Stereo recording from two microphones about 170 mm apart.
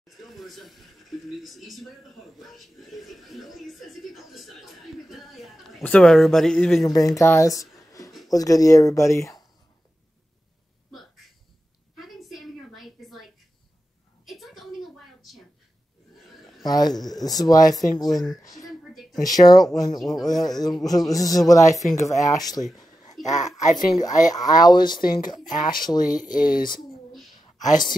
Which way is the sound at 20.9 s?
20° left (ahead or behind).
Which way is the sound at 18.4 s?
20° left (ahead or behind).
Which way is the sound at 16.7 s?
25° left (ahead or behind).